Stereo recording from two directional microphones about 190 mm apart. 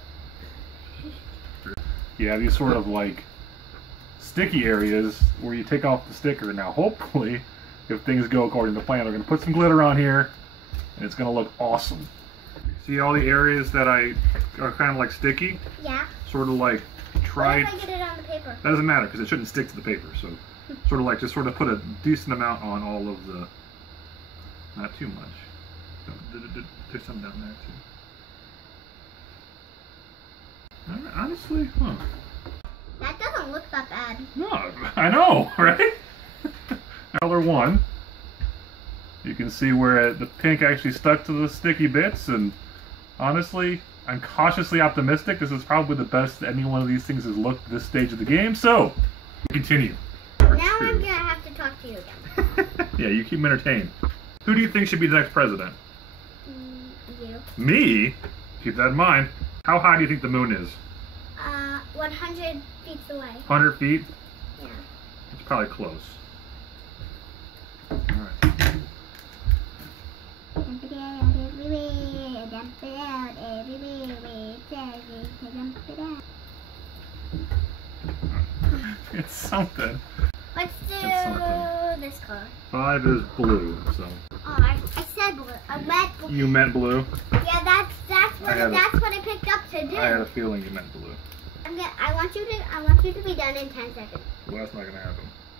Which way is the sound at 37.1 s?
Centre (ahead or behind).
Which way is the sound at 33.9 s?
25° left (ahead or behind).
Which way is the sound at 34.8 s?
15° left (ahead or behind).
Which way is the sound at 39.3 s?
5° left (ahead or behind).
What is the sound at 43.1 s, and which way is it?
Speech, 10° left (ahead or behind).